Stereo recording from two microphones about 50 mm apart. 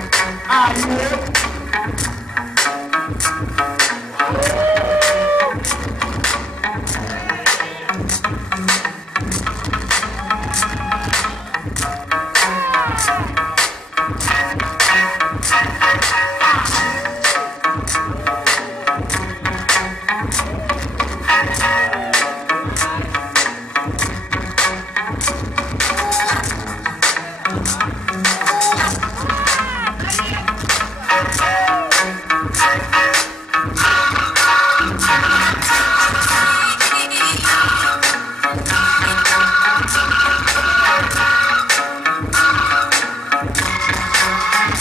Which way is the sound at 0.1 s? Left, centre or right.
Centre.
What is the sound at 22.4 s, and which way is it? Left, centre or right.
Music, centre.